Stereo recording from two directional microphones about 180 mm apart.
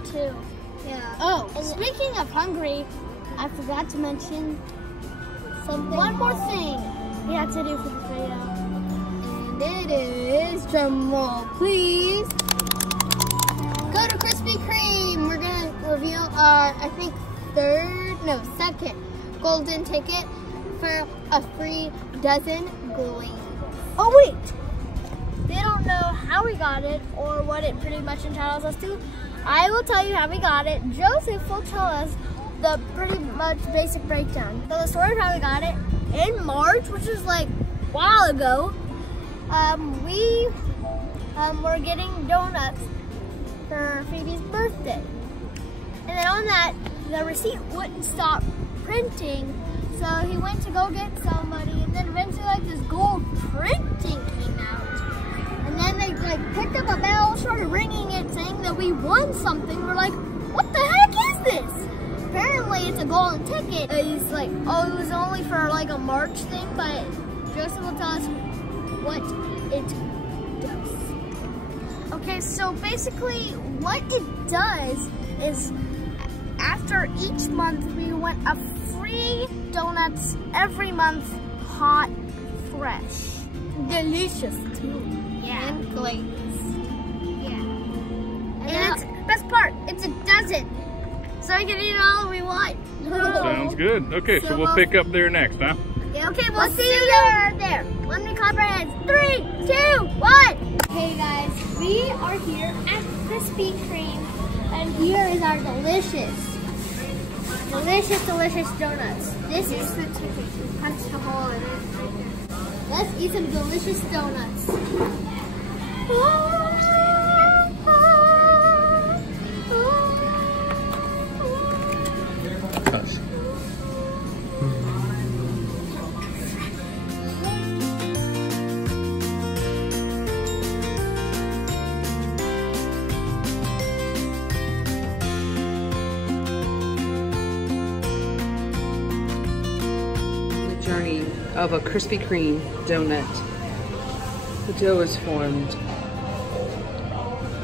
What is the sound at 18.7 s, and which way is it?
Speech, 20° right (ahead or behind).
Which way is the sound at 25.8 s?
5° right (ahead or behind).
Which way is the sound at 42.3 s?
10° right (ahead or behind).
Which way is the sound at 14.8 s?
20° right (ahead or behind).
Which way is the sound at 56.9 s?
10° left (ahead or behind).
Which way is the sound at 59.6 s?
5° left (ahead or behind).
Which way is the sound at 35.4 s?
5° right (ahead or behind).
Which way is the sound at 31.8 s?
5° right (ahead or behind).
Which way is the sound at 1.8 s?
5° right (ahead or behind).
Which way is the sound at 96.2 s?
10° right (ahead or behind).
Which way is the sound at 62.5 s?
5° left (ahead or behind).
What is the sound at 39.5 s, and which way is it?
Child singing, 10° right (ahead or behind).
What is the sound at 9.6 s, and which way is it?
Speech, 15° right (ahead or behind).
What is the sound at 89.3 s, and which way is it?
A woman's voice, 10° right (ahead or behind).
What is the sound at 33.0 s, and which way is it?
Speech, 20° left (ahead or behind).